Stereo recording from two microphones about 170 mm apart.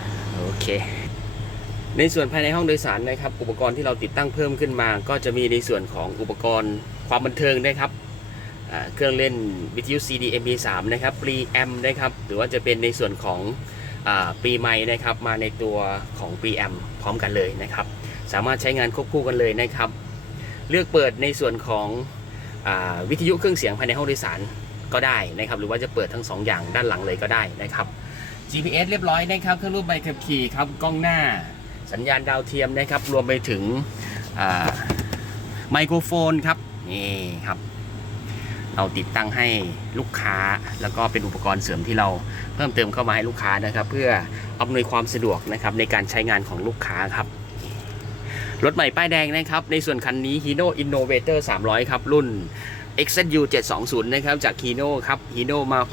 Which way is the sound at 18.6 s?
10° left (ahead or behind).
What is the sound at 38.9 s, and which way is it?
Speech, 15° right (ahead or behind).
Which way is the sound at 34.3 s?
5° right (ahead or behind).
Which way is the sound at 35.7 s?
5° right (ahead or behind).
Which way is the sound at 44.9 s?
10° right (ahead or behind).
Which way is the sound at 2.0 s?
10° left (ahead or behind).